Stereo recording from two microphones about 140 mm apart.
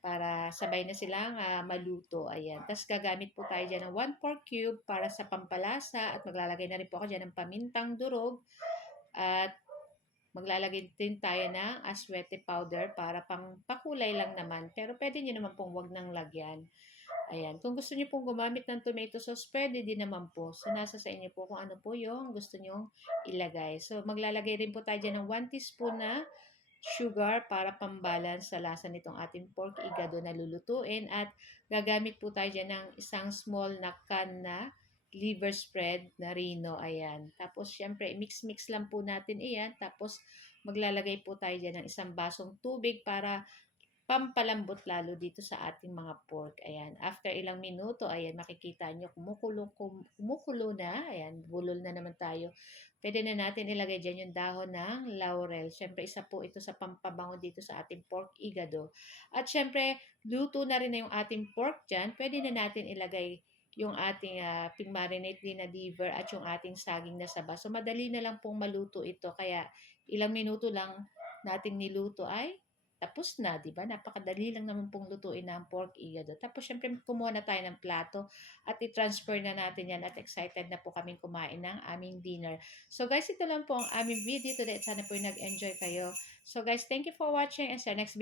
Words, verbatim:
para sabay na silang uh, maluto. Ayan. Tapos gagamit po tayo dyan ng one pork cube para sa pampalasa at maglalagay na rin po ako dyan ng pamintang durog at maglalagay din tayo ng aswete powder para pang pakulay lang naman. Pero pwede nyo naman pong wag nang lagyan. Ayan. Kung gusto nyo pong gumamit ng tomato sauce, pwede din naman po. So, nasa sa inyo po kung ano po yung gusto nyo ilagay. So, maglalagay rin po tayo dyan ng one teaspoon na sugar para pambalance sa lasa nitong ating pork igado na lulutuin. At gagamit po tayo dyan ng isang small na can na liver spread na Reno. Ayan. Tapos, syempre, mix-mix lang po natin iyan. Tapos, maglalagay po tayo dyan ng isang basong tubig para pampalambot lalo dito sa ating mga pork. Ayan. After ilang minuto, ayan, makikita nyo kumukulo, kum, kumukulo na. Ayan, bulol na naman tayo. Pwede na natin ilagay dyan yung dahon ng laurel. Siyempre, isa po ito sa pampabango dito sa ating pork igado. At siyempre, luto na rin na yung ating pork dyan. Pwede na natin ilagay yung ating uh, ping-marinate din na liver at yung ating saging na saba. So, madali na lang pong maluto ito. Kaya, ilang minuto lang nating niluto ay tapos na, di ba? Napakadali lang naman pong lutuin na ang pork igado. Tapos, syempre, kumuha na tayo ng plato at i-transfer na natin yan at excited na po kaming kumain ng aming dinner. So, guys, ito lang po ang aming video today at sana po yung nag-enjoy kayo. So, guys, thank you for watching and sa next video.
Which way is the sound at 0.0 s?
50° left (ahead or behind).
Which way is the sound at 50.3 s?
40° left (ahead or behind).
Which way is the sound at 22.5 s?
50° left (ahead or behind).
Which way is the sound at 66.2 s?
50° left (ahead or behind).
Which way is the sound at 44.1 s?
50° left (ahead or behind).